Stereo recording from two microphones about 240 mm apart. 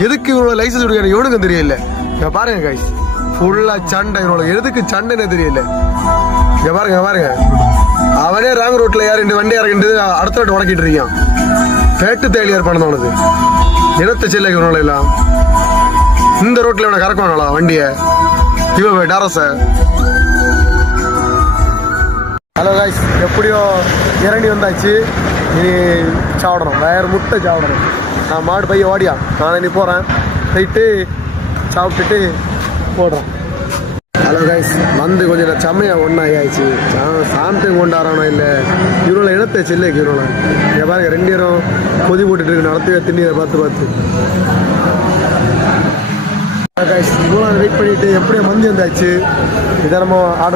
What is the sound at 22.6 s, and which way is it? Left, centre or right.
Speech, centre.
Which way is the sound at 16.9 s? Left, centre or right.
Centre.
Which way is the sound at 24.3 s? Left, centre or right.
Centre.